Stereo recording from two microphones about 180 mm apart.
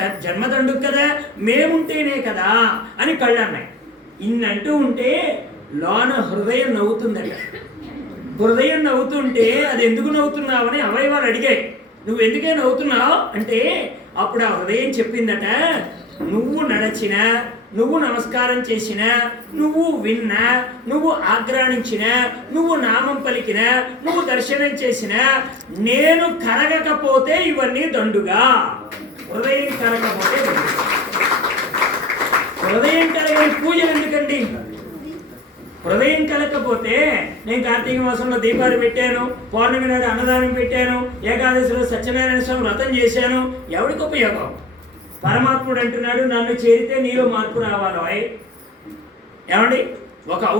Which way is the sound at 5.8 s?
90° right.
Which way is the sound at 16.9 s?
90° right.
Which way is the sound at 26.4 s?
90° right.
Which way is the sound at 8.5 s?
90° right.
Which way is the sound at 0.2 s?
90° right.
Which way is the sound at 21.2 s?
90° right.